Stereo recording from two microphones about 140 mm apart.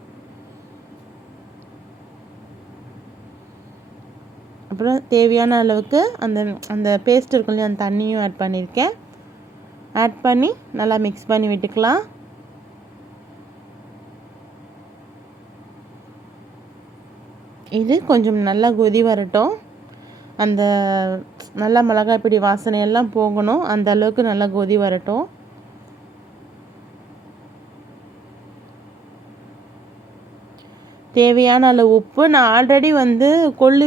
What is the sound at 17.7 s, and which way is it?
Speech, 30° right (ahead or behind).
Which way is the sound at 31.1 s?
30° right (ahead or behind).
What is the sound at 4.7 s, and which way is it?
A woman's voice, 25° right (ahead or behind).